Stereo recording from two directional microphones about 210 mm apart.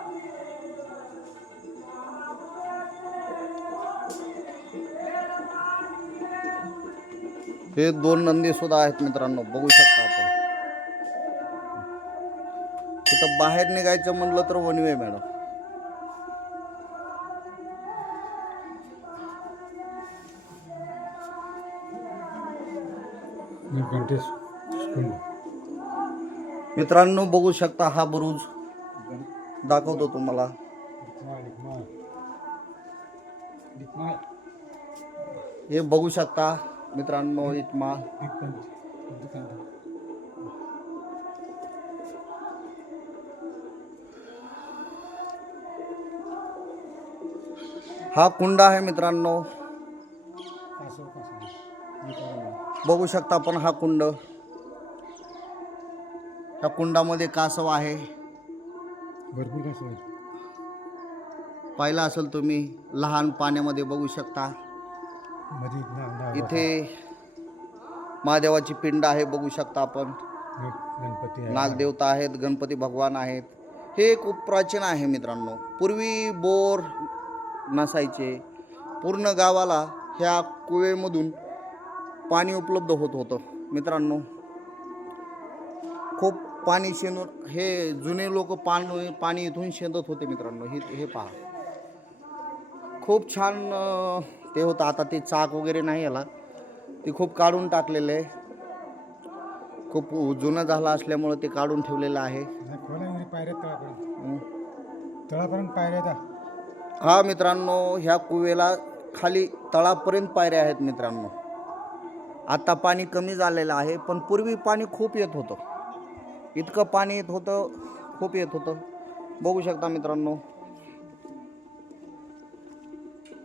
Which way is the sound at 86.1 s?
15° right (ahead or behind).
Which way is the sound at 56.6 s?
10° right (ahead or behind).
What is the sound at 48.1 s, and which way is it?
Speech, 10° right (ahead or behind).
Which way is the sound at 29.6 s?
10° right (ahead or behind).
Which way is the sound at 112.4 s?
10° right (ahead or behind).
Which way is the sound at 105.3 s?
55° left (ahead or behind).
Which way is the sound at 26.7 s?
10° right (ahead or behind).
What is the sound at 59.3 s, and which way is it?
Speech, 45° left (ahead or behind).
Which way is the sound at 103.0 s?
55° left (ahead or behind).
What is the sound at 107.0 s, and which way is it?
Speech, 5° right (ahead or behind).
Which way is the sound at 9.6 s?
50° left (ahead or behind).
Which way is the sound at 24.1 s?
45° left (ahead or behind).